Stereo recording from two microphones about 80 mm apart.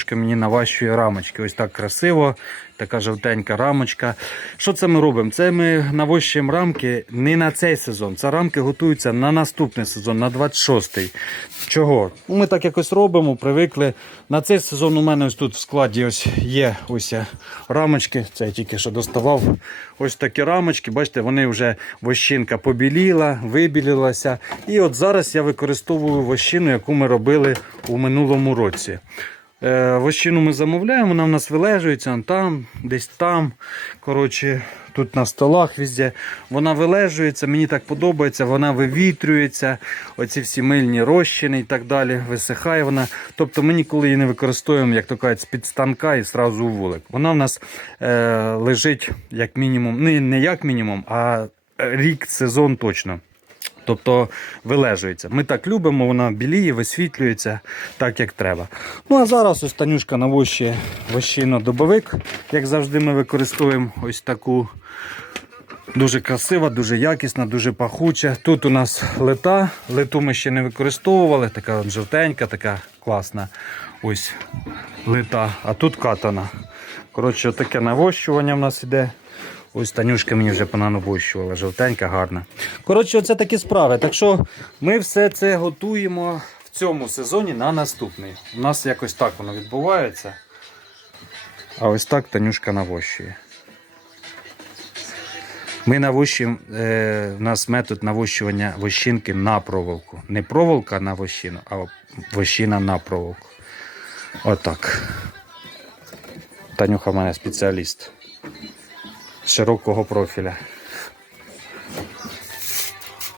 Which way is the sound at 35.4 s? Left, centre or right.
Left.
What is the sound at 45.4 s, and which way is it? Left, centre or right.
Speech, left.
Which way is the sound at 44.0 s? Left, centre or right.
Left.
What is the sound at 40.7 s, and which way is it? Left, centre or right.
Speech, left.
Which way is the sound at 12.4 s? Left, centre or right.
Left.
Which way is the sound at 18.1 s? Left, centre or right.
Left.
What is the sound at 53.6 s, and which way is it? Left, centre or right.
Keys jangling, centre.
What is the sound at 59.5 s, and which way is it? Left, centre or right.
Speech, left.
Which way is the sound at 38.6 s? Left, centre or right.
Centre.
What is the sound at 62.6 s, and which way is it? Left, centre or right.
Speech, left.